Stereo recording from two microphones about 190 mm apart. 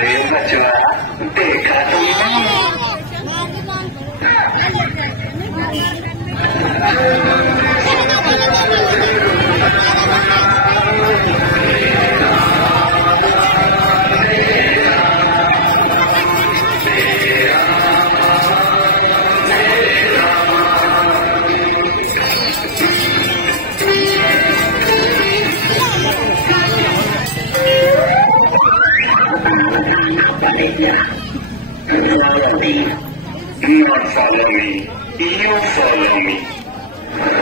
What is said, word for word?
देखा You follow me. You follow me.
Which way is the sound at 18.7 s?
55° left (ahead or behind).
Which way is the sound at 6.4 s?
55° left (ahead or behind).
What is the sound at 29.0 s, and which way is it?
Music, 55° left (ahead or behind).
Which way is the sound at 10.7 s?
55° left (ahead or behind).